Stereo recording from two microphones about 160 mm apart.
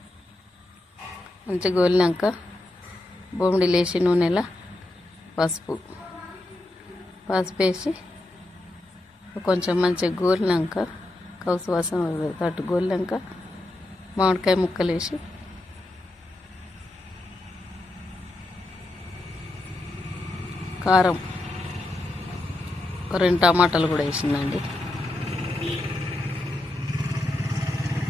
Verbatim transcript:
మంచిగా గోలినాక బొమ్మిడిలు వేసి నూనెలో పసుపు పసుపు వేసి కొంచెం మంచిగా గోలినాక కౌసు వాసన అటు గోలినాక మామిడికాయ ముక్కలు వేసి కారం రెండు టమాటాలు కూడా వేసిందండి.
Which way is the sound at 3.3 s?
15° left (ahead or behind).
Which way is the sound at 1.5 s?
10° right (ahead or behind).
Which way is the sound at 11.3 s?
20° left (ahead or behind).